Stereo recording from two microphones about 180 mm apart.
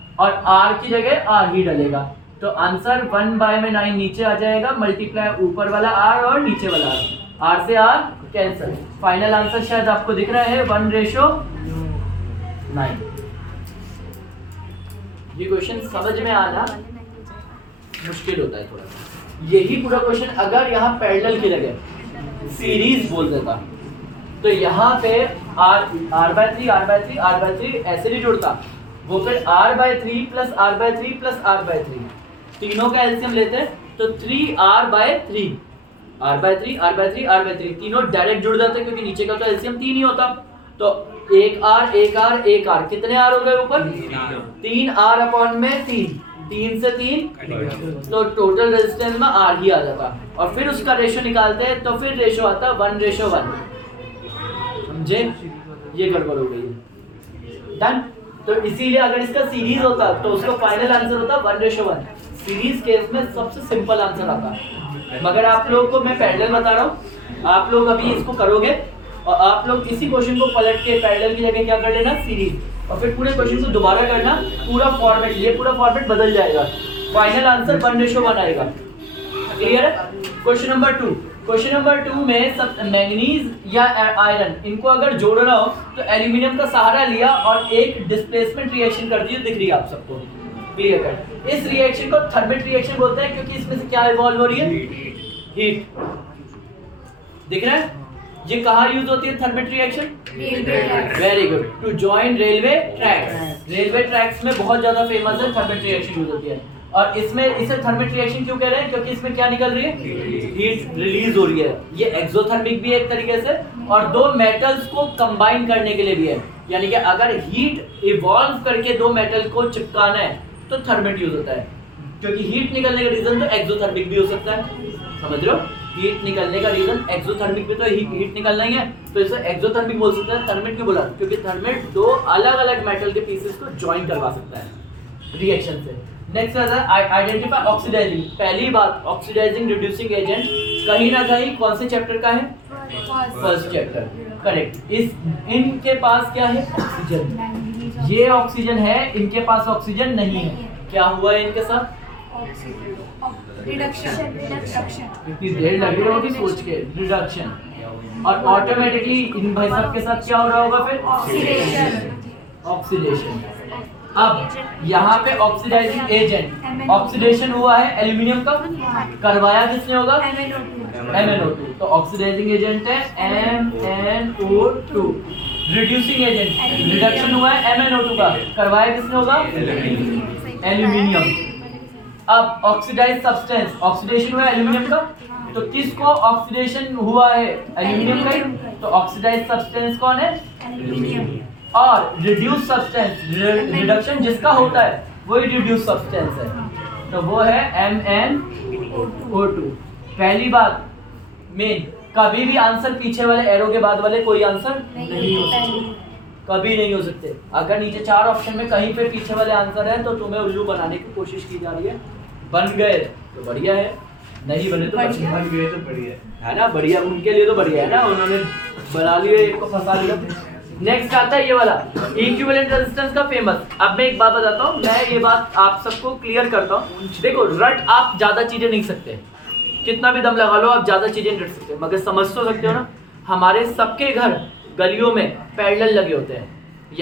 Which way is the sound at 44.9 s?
25° right (ahead or behind).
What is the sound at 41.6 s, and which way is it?
Speech, 30° right (ahead or behind).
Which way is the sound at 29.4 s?
15° right (ahead or behind).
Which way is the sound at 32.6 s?
30° right (ahead or behind).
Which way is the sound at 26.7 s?
20° right (ahead or behind).